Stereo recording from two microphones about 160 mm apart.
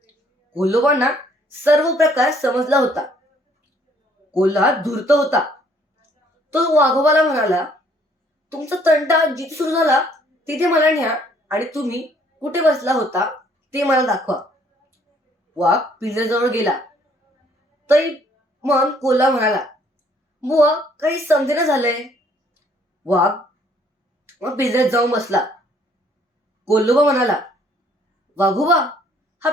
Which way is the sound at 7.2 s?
Centre (ahead or behind).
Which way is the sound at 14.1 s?
Centre (ahead or behind).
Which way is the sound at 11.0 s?
20° right (ahead or behind).